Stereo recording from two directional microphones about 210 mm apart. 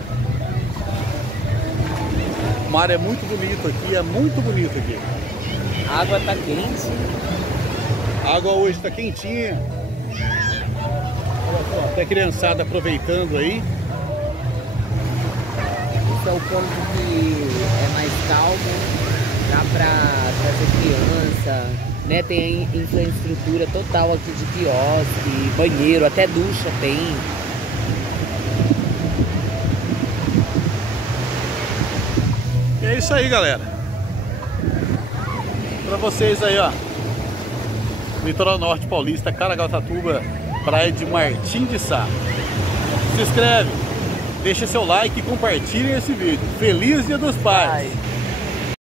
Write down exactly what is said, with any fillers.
O mar é muito bonito aqui, é muito bonito aqui. A água tá quente. A água hoje tá quentinha. Olha só, até a criançada aproveitando aí. Esse é o ponto que é mais calmo, dá pra trazer criança, né? Tem infraestrutura total aqui de quiosque, banheiro, até ducha tem. E é isso aí, galera. Pra vocês aí, ó. Litoral Norte Paulista, Caraguatatuba, praia de Martim de Sá. Se inscreve, deixa seu like e compartilhe esse vídeo. Feliz Dia dos Pais!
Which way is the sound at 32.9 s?
5° right (ahead or behind).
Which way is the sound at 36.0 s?
10° left (ahead or behind).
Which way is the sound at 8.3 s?
30° right (ahead or behind).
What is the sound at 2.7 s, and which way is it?
Speech, 15° right (ahead or behind).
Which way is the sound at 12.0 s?
35° right (ahead or behind).